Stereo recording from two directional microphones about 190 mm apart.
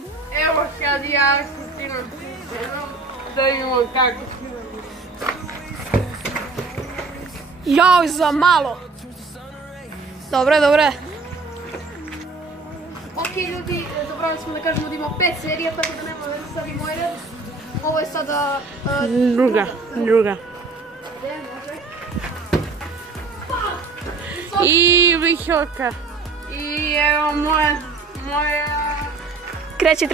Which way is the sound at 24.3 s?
10° right (ahead or behind).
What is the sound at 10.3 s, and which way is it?
A woman's voice, centre (ahead or behind).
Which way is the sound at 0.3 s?
15° left (ahead or behind).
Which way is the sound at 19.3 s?
10° right (ahead or behind).